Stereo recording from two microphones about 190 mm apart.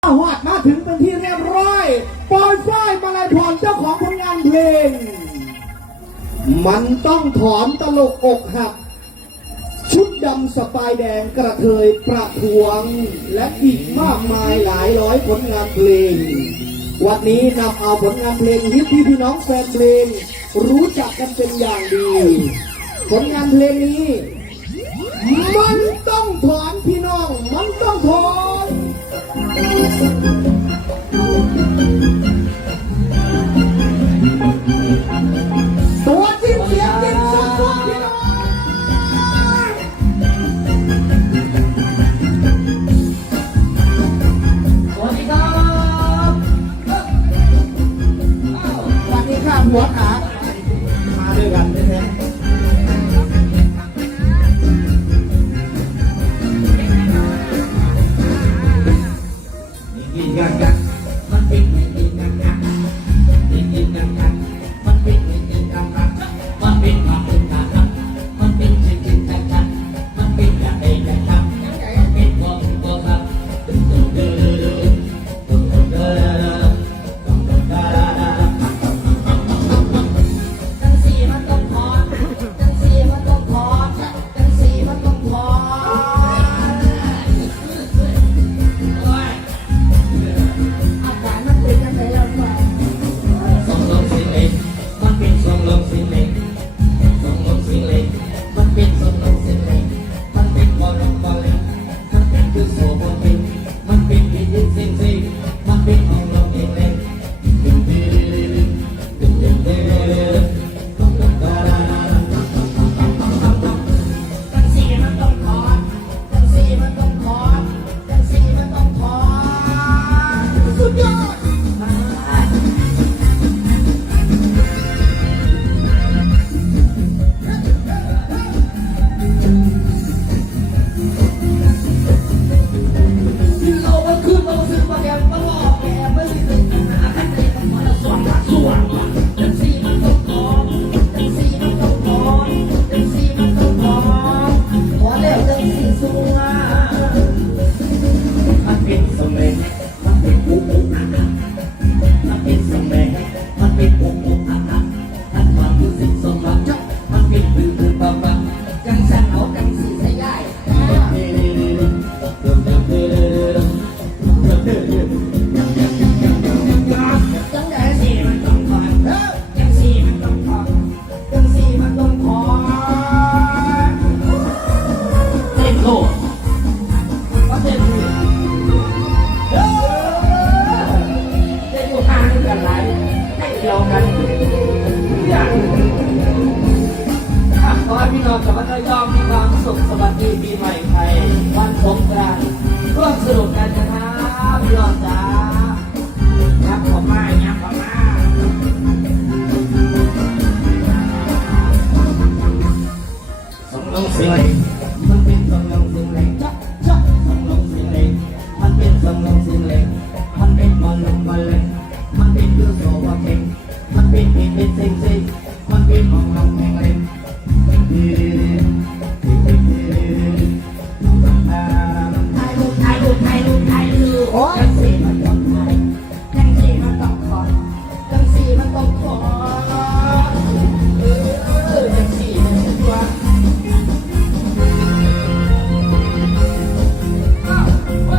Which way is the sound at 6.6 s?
45° left (ahead or behind).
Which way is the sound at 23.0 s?
45° left (ahead or behind).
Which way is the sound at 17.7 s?
45° left (ahead or behind).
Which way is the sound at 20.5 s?
50° left (ahead or behind).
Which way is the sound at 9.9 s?
45° left (ahead or behind).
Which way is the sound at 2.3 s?
45° left (ahead or behind).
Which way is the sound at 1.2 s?
45° left (ahead or behind).